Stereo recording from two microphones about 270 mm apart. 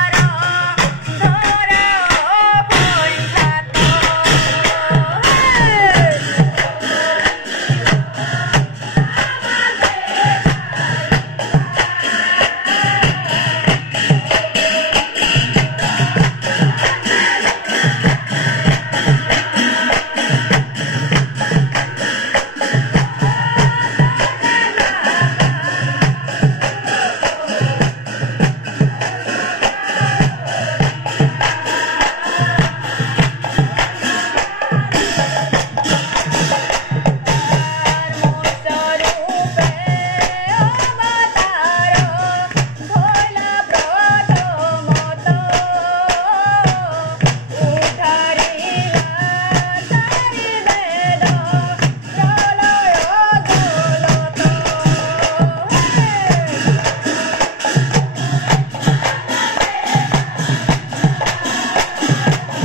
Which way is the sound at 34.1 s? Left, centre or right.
Right.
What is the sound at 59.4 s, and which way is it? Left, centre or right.
Music, right.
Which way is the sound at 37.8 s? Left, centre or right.
Right.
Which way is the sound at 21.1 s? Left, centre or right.
Right.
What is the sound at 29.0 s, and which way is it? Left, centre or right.
Music, right.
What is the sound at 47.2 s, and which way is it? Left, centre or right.
Music, right.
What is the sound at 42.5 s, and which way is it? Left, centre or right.
Music, right.